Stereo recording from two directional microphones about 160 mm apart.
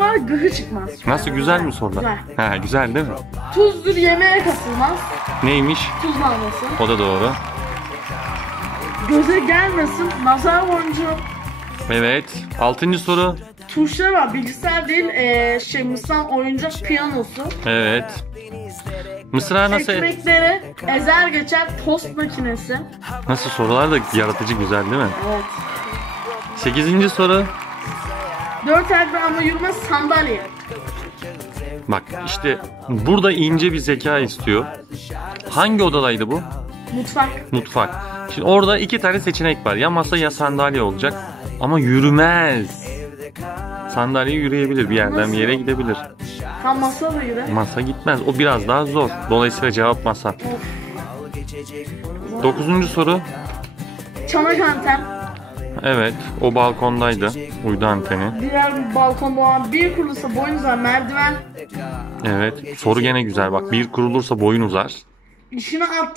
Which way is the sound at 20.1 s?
20° left (ahead or behind).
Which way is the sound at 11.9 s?
Centre (ahead or behind).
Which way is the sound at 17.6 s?
Centre (ahead or behind).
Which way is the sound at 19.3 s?
5° left (ahead or behind).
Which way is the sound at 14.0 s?
15° left (ahead or behind).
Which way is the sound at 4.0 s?
15° left (ahead or behind).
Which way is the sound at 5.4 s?
Centre (ahead or behind).